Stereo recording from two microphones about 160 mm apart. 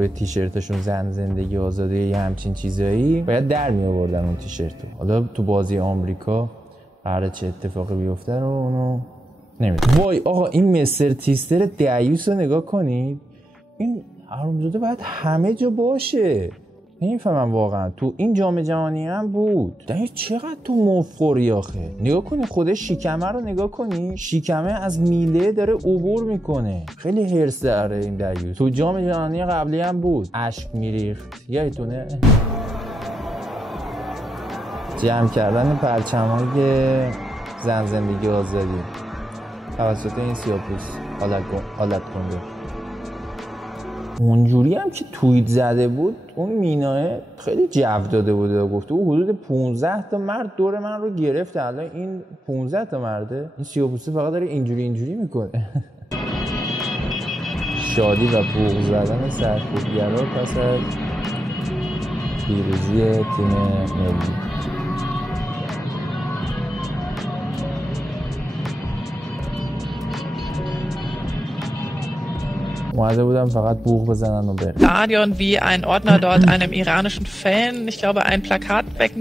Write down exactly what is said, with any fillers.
به تیشرتشون زن زندگی آزاده یه همچین چیزایی باید در می آوردن اون تیشرتو. حالا تو بازی آمریکا قراره چه اتفاقی بیفته رو اونو نمیدونم. وای آقا این مستر تیستر دیوس رو نگاه کنید. این حرومزاده باید همه جا باشه. نمیفهمم واقعا. تو این جام جهانی هم بود. دایی چقدر تو مفخوری آخه. نگاه کنی خود شیکمه رو نگاه کنی. شیکمه از میله داره عبور میکنه. خیلی هرس داره این دیوس. تو جام جهانی قبلی هم بود. اشک میریخت. یادتونه؟ جمع کردن پرچمای زن زندگی آزادی توسط این سیاه‌پوست حالت کنده. اونجوری هم که توییت زده بود اون میناه خیلی جو داده بوده. گفته او حدود پانزده تا مرد دور من رو گرفته. الان این پانزده تا مرده. این سیاه‌پوسته فقط داره اینجوری اینجوری میکنه. شادی و بوق زدن سرکوبگرا پس از پیروزی تیم ملی. Stadion wie ein Ordner dort einem iranischen Fan, ich glaube, ein Plakat weg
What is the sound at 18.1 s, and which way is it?
Speech, 50° right (ahead or behind).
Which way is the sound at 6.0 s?
60° right (ahead or behind).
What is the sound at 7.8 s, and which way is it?
Speech, 50° right (ahead or behind).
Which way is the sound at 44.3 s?
40° right (ahead or behind).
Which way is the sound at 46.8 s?
25° right (ahead or behind).